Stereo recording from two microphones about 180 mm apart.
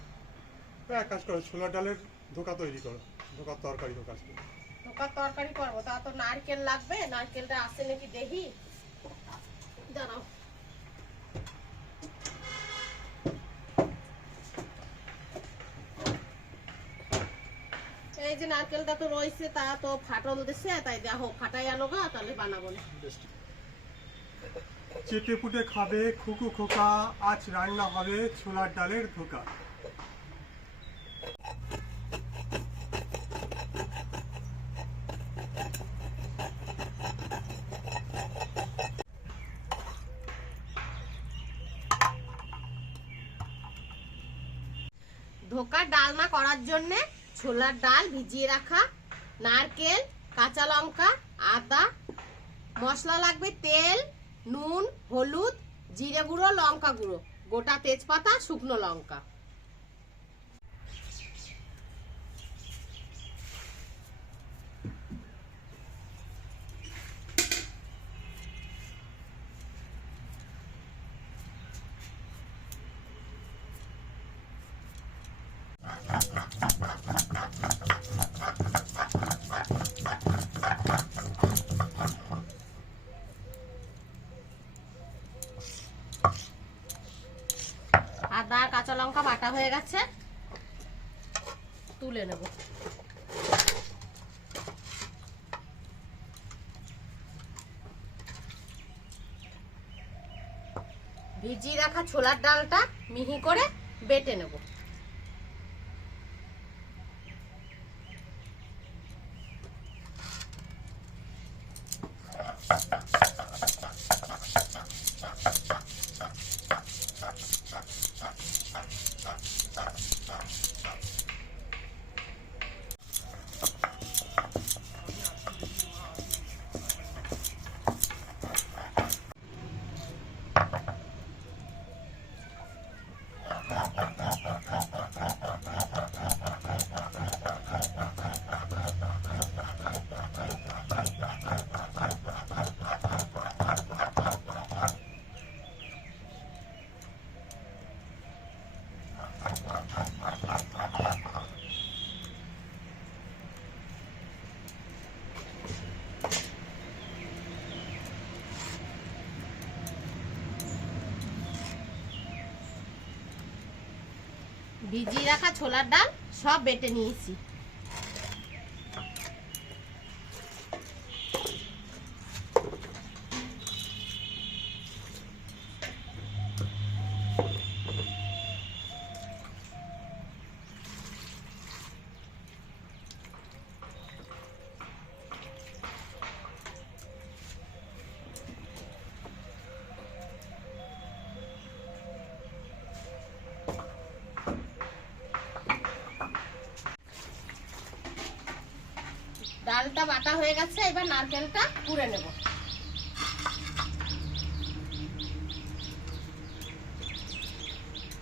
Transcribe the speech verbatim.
এক কাজ করো, ছোলার ডালের ধোকা তৈরি করো, ধোকার তরকারি কাজ করো। ধোকার তরকারি করবো, তা তো নারকেল লাগবে, নারকেলটা আছে নাকি দেখি, দাঁড়াও। এই যে নারকেলটা তো রয়েছে, তা তো ফাটল দিছে, তাই দেখো ফাটাই আনো গা, তাহলে বানাবো না। চেটে পুটে খাবে খুকু খোকা, আজ রান্না হবে ছোলার ডালের ধোকা। ধোকার ডালনা করার জন্য ছোলার ডাল ভিজিয়ে রাখা, নারকেল, কাঁচা লঙ্কা, আদা, মশলা লাগবে তেল, নুন, হলুদ, জিরে গুঁড়ো, লঙ্কা গুঁড়ো, গোটা তেজপাতা, শুকনো লঙ্কা। আদা কাঁচা লঙ্কা বাটা হয়ে গেছে, তুলে নেব। ভিজিয়ে রাখা ছোলার ডালটা মিহি করে বেটে নেব। ভিজিয়ে রাখা ছোলার ডাল সব বেটে নিয়েছি। ডালটা বাটা হয়ে গেছে, এবার নারকেলটা কুড়ে নেব।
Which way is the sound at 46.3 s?
10° right (ahead or behind).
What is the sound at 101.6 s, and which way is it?
A child's voice, 15° left (ahead or behind).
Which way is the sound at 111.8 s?
10° left (ahead or behind).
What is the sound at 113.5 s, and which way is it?
Stir, 10° left (ahead or behind).